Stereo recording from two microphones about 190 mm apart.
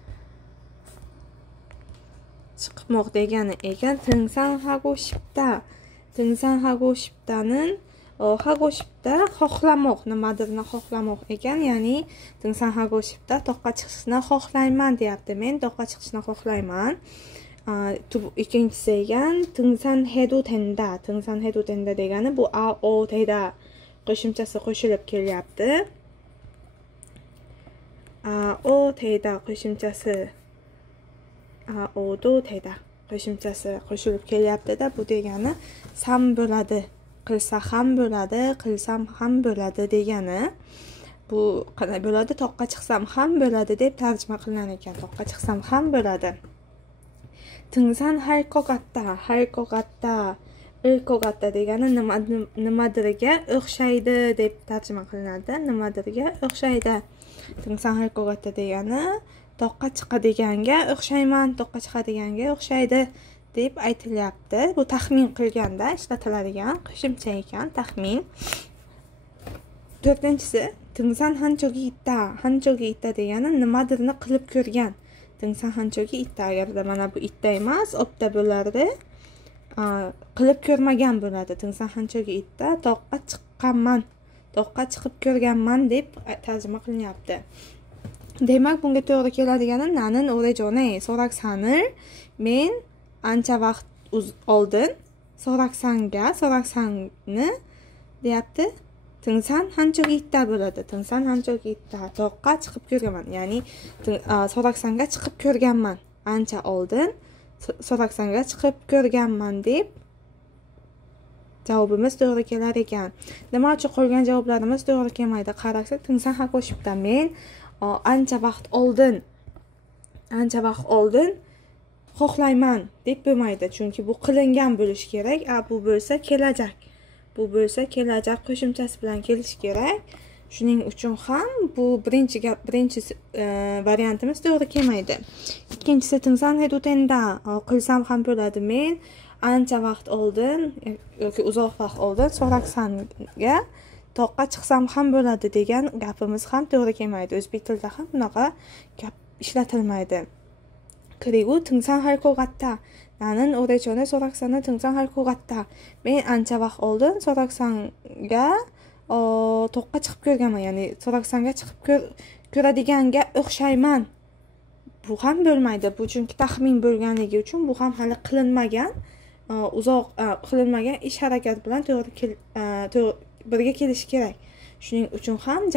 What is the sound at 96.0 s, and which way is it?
A woman's voice, 50° left (ahead or behind).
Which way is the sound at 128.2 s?
35° left (ahead or behind).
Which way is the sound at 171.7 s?
50° left (ahead or behind).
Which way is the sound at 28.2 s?
25° left (ahead or behind).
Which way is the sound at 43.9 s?
20° left (ahead or behind).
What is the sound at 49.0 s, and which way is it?
Speech, 45° left (ahead or behind).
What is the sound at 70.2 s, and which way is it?
A woman's voice, 25° left (ahead or behind).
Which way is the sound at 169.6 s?
30° left (ahead or behind).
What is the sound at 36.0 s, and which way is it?
Speech, 25° left (ahead or behind).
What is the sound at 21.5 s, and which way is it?
Speech, 40° left (ahead or behind).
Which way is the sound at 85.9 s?
50° left (ahead or behind).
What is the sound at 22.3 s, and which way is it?
Speech, 40° left (ahead or behind).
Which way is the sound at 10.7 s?
45° left (ahead or behind).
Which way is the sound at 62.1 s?
50° left (ahead or behind).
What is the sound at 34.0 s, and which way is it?
Speech, 20° left (ahead or behind).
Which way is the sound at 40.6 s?
20° left (ahead or behind).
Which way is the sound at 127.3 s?
60° left (ahead or behind).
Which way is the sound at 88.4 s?
20° left (ahead or behind).